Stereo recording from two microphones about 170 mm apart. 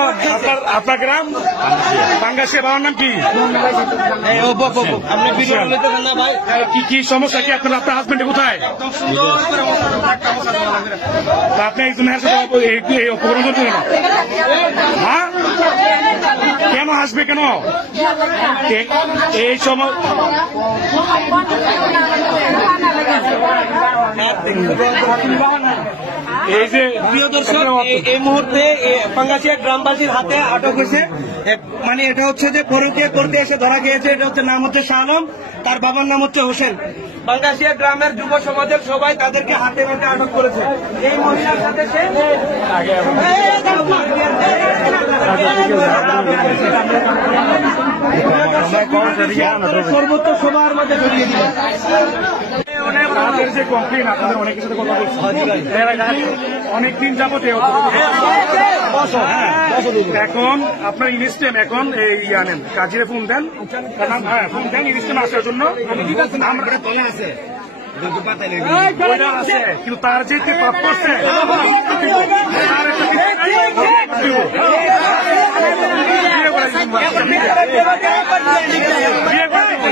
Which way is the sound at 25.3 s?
35° left (ahead or behind).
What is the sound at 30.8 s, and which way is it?
A man's voice, 65° right (ahead or behind).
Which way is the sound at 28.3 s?
40° right (ahead or behind).